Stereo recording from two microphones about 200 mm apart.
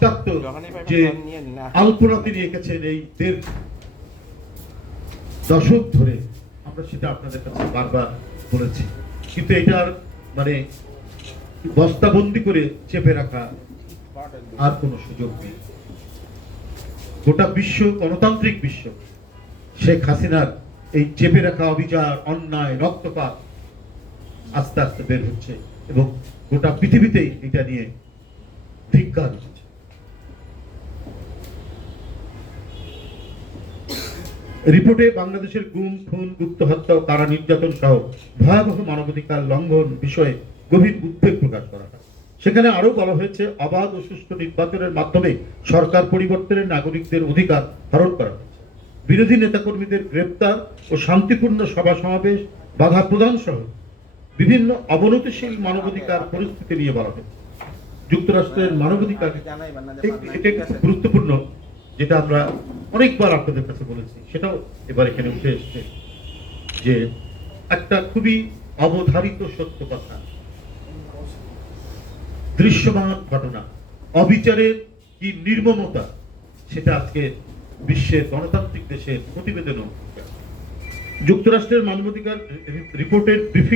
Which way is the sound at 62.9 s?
50° right (ahead or behind).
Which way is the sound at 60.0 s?
50° right (ahead or behind).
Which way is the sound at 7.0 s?
45° right (ahead or behind).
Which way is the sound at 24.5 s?
50° right (ahead or behind).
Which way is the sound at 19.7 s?
50° right (ahead or behind).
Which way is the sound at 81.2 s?
50° right (ahead or behind).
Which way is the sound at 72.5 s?
50° right (ahead or behind).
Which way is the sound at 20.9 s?
50° right (ahead or behind).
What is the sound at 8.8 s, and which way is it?
A man's voice, 50° right (ahead or behind).